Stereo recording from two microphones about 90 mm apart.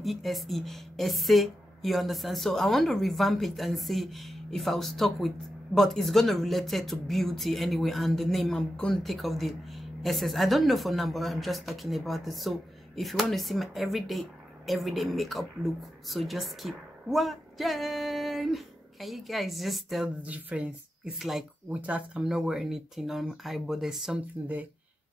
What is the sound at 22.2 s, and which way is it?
A woman's voice, 5° right (ahead or behind).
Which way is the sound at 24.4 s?
15° right (ahead or behind).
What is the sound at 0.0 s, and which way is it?
A woman's voice, centre (ahead or behind).